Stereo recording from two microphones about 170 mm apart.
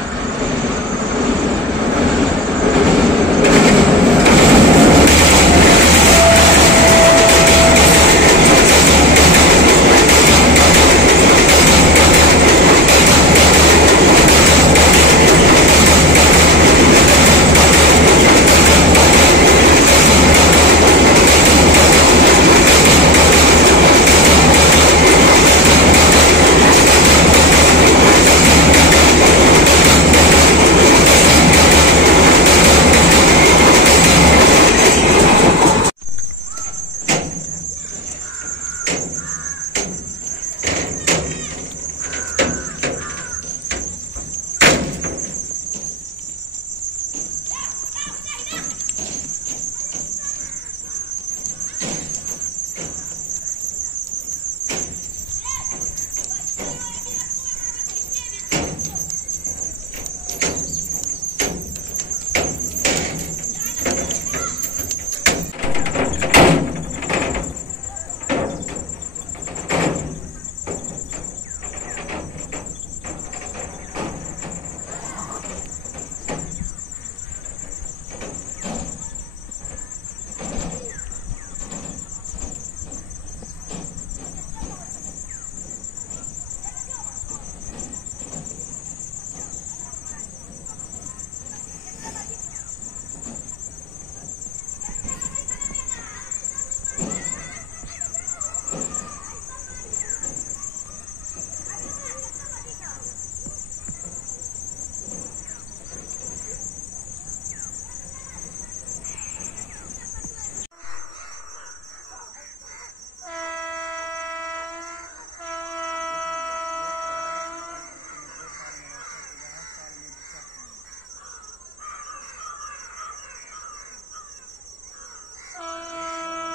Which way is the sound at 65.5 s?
50° right (ahead or behind).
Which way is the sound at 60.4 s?
50° right (ahead or behind).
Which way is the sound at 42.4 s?
90° right.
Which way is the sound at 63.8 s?
90° right.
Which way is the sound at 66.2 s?
50° right (ahead or behind).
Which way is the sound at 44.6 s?
90° right.